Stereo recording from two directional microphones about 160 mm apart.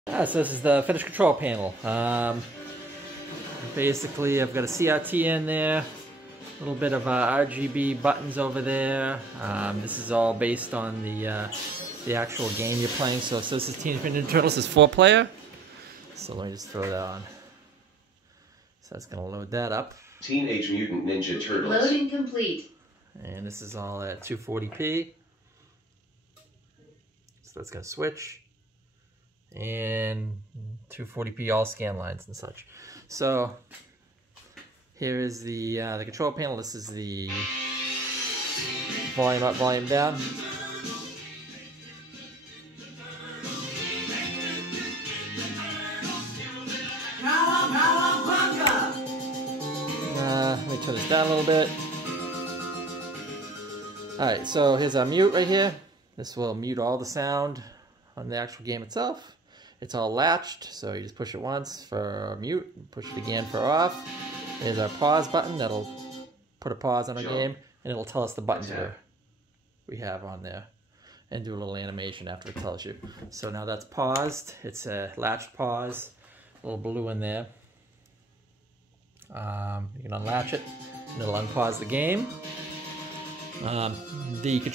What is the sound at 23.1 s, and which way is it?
Speech, 15° right (ahead or behind).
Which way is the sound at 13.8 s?
60° right (ahead or behind).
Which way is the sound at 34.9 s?
20° right (ahead or behind).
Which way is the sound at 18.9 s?
20° right (ahead or behind).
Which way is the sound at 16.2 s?
40° right (ahead or behind).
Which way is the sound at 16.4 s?
20° right (ahead or behind).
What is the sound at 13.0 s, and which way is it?
Speech, 30° right (ahead or behind).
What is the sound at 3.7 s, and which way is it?
Speech, 15° right (ahead or behind).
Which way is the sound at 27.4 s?
20° right (ahead or behind).